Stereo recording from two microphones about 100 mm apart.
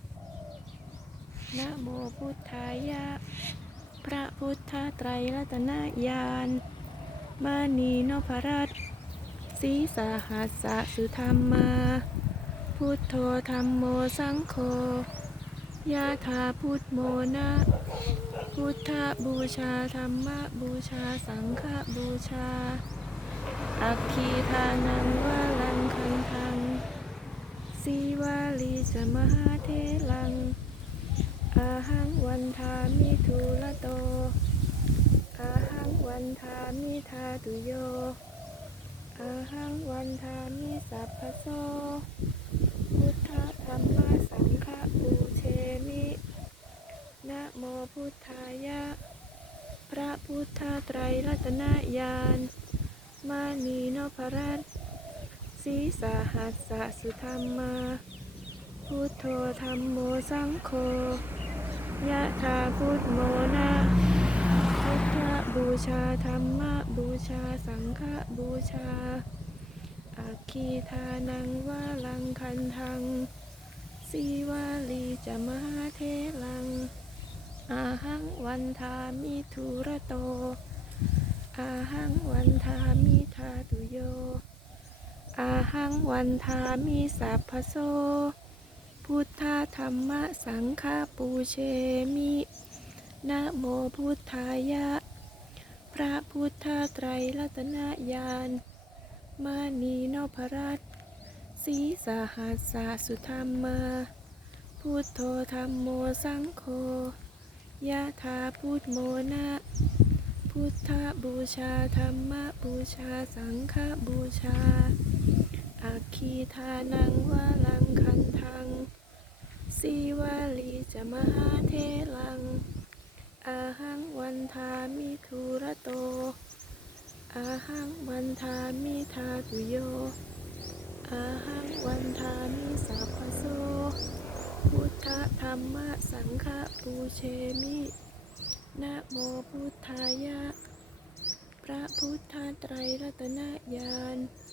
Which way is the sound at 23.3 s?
Centre (ahead or behind).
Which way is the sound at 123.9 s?
20° right (ahead or behind).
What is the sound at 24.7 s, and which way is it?
Vehicle, centre (ahead or behind).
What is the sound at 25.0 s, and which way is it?
Vehicle, 15° left (ahead or behind).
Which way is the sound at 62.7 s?
20° right (ahead or behind).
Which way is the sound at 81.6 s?
5° right (ahead or behind).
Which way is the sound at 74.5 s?
5° right (ahead or behind).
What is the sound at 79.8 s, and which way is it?
Speech, 10° right (ahead or behind).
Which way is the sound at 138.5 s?
15° right (ahead or behind).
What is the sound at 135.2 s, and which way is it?
Speech, 20° right (ahead or behind).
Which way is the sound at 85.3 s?
5° right (ahead or behind).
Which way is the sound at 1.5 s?
25° left (ahead or behind).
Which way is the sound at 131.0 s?
15° right (ahead or behind).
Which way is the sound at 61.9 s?
15° right (ahead or behind).